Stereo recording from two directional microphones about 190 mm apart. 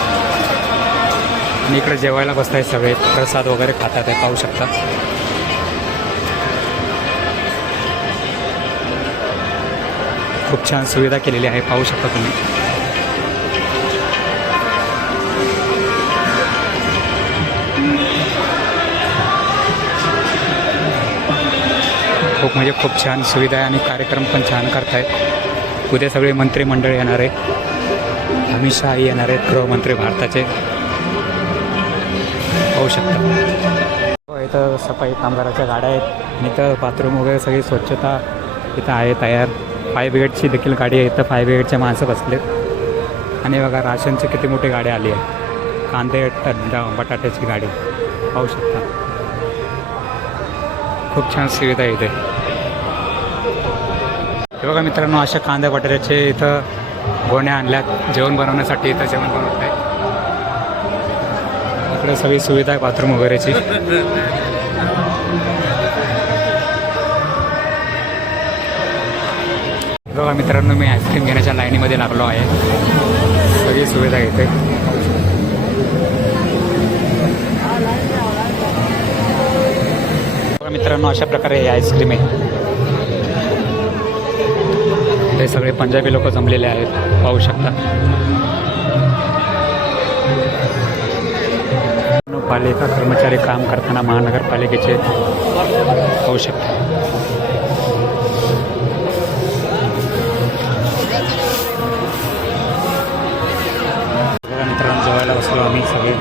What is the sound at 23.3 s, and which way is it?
Speech, 20° right (ahead or behind).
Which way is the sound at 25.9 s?
5° right (ahead or behind).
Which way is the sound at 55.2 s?
30° right (ahead or behind).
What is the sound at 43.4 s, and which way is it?
A man's voice, 15° right (ahead or behind).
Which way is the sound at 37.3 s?
10° right (ahead or behind).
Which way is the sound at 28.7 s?
20° left (ahead or behind).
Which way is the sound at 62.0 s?
30° right (ahead or behind).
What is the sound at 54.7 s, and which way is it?
A man's voice, 20° right (ahead or behind).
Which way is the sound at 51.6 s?
5° left (ahead or behind).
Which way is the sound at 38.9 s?
5° right (ahead or behind).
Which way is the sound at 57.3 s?
5° right (ahead or behind).